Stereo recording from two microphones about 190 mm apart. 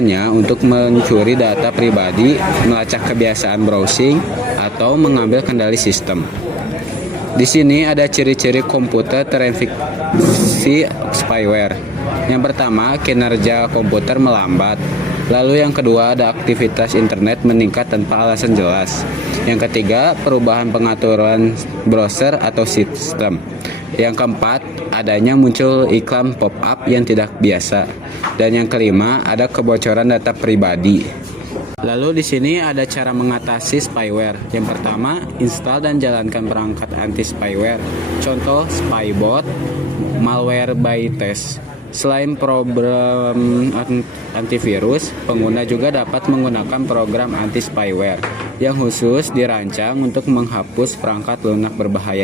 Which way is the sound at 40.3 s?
45° right (ahead or behind).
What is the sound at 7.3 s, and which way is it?
Speech, 60° right (ahead or behind).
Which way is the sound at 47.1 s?
40° right (ahead or behind).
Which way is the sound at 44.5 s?
45° right (ahead or behind).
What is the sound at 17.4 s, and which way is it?
Speech, 65° right (ahead or behind).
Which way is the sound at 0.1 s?
60° right (ahead or behind).